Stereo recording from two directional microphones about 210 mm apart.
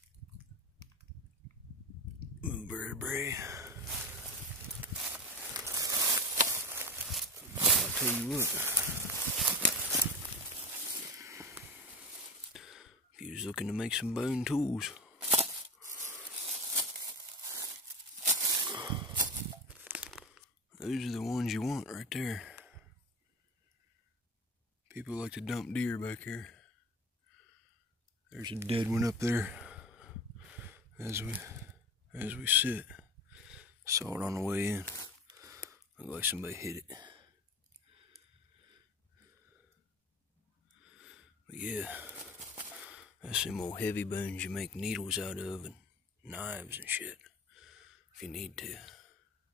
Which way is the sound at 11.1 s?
15° right (ahead or behind).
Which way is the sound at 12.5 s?
Centre (ahead or behind).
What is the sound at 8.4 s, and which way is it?
Speech, 10° right (ahead or behind).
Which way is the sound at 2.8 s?
10° right (ahead or behind).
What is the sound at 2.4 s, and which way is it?
Whispering, 5° right (ahead or behind).